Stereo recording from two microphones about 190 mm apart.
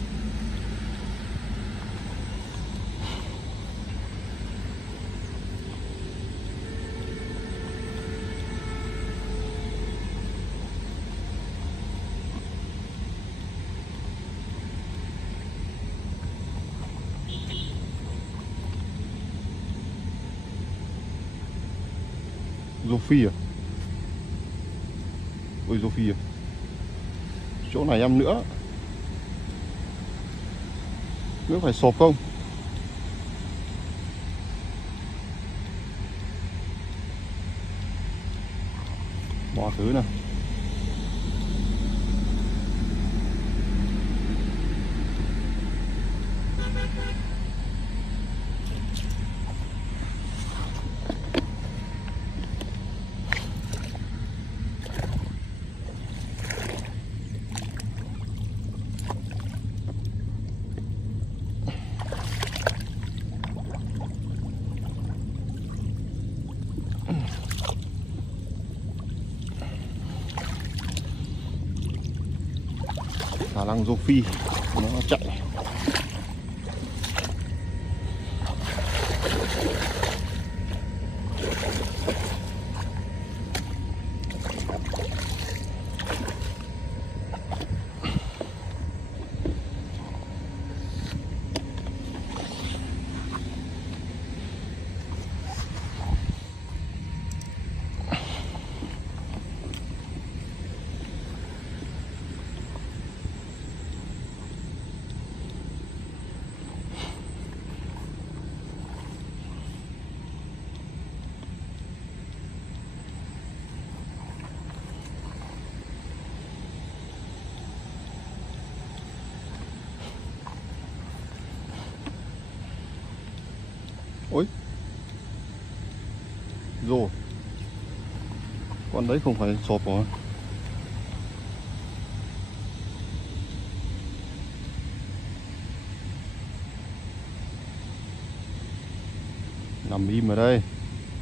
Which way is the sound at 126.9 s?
Centre (ahead or behind).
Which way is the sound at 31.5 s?
Centre (ahead or behind).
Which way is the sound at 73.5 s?
Centre (ahead or behind).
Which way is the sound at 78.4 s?
Centre (ahead or behind).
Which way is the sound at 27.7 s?
Centre (ahead or behind).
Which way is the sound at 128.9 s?
Centre (ahead or behind).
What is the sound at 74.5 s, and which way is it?
Speech, 20° right (ahead or behind).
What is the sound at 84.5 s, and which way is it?
Boat, 15° right (ahead or behind).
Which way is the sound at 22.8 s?
Centre (ahead or behind).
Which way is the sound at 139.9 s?
Centre (ahead or behind).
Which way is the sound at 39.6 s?
Centre (ahead or behind).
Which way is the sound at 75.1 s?
Centre (ahead or behind).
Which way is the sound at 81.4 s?
10° right (ahead or behind).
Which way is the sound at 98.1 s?
5° left (ahead or behind).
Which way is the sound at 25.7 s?
Centre (ahead or behind).